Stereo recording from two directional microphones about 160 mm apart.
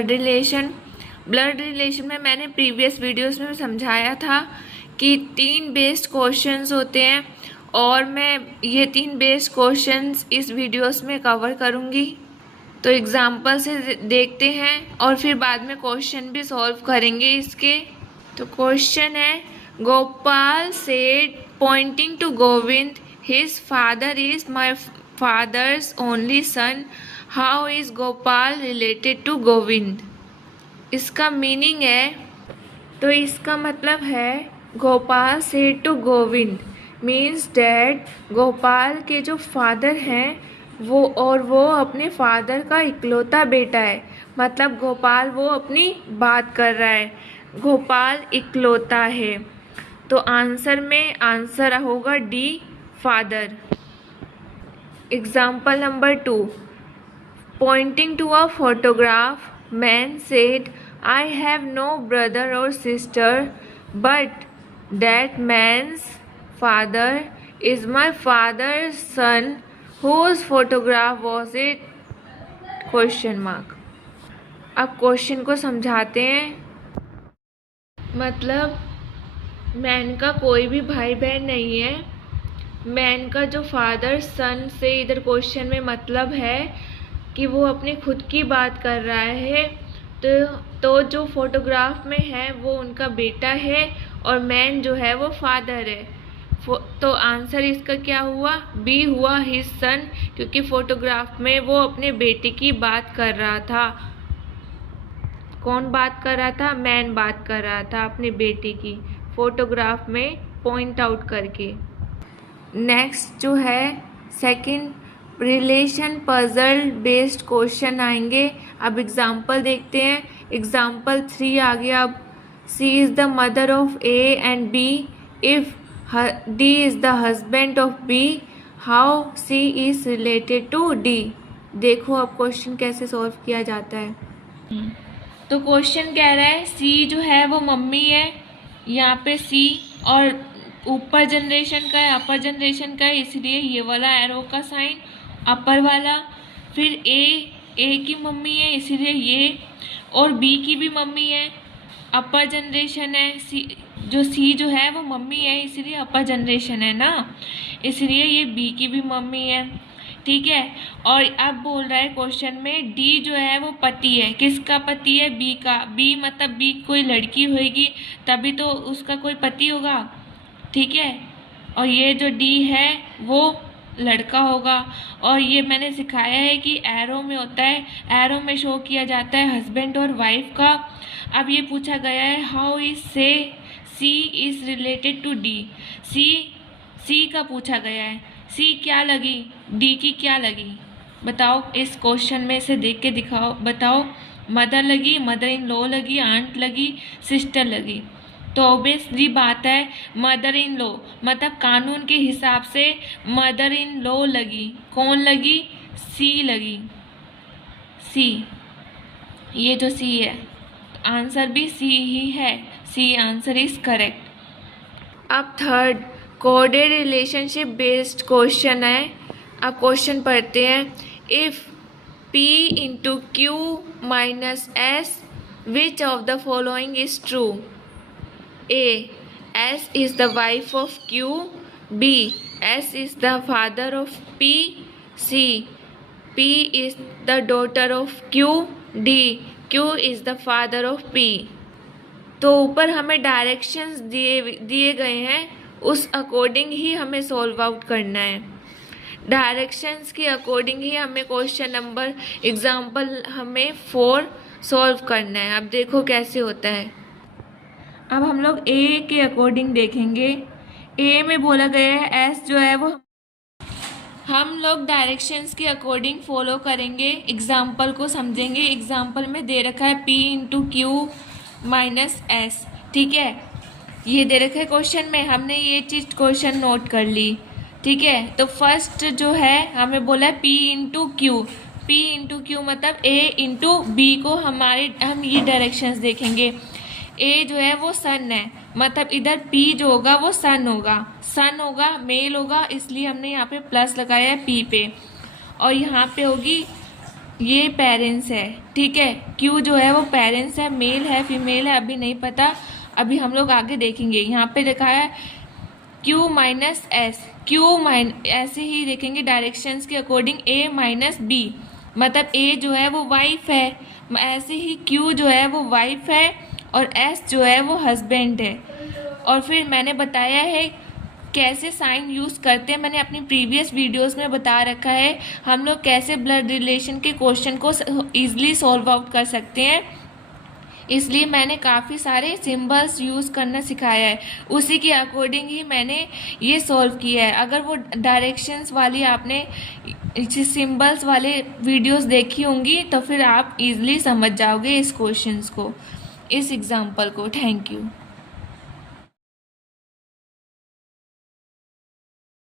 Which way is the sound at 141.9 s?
55° left (ahead or behind).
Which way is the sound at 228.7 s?
15° left (ahead or behind).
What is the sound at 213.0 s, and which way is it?
A woman's voice, 75° left (ahead or behind).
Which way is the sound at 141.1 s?
70° left (ahead or behind).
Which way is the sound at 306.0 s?
60° left (ahead or behind).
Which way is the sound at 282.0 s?
60° left (ahead or behind).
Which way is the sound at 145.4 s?
70° left (ahead or behind).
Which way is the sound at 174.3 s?
75° left (ahead or behind).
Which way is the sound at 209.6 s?
90° left.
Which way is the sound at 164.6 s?
70° left (ahead or behind).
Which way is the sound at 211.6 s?
85° left.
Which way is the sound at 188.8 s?
75° left (ahead or behind).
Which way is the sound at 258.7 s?
85° left.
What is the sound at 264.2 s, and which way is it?
A woman's voice, 45° left (ahead or behind).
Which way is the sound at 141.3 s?
60° left (ahead or behind).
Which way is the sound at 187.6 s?
85° left.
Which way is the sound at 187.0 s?
70° left (ahead or behind).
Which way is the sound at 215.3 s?
20° left (ahead or behind).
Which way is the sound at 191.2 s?
90° left.